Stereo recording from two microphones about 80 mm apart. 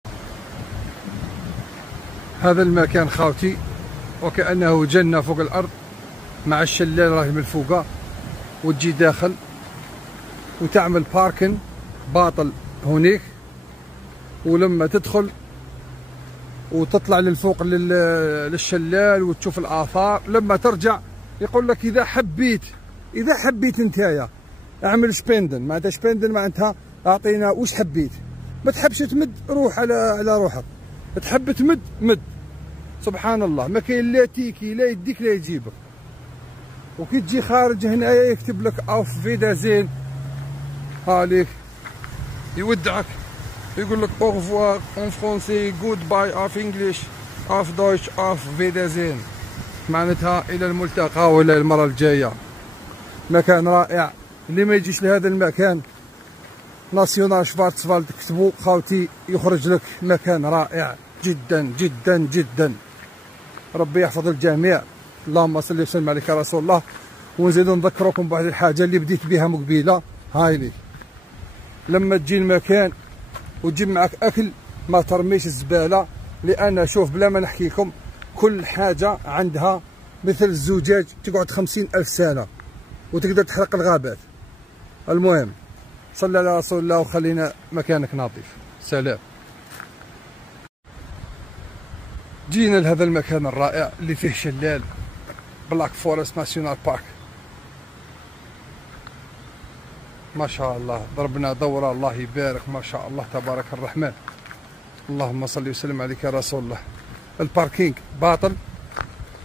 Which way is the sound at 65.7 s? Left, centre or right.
Right.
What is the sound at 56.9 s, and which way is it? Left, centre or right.
Speech, right.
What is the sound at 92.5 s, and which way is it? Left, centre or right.
A man's voice, centre.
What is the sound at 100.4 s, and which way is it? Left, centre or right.
A man's voice, centre.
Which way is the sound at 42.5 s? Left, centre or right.
Centre.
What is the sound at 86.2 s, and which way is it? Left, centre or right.
Speech, right.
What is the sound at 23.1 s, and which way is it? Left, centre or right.
Speech, right.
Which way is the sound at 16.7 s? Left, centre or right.
Right.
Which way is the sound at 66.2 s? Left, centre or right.
Right.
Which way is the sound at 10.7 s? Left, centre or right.
Right.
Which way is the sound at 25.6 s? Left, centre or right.
Right.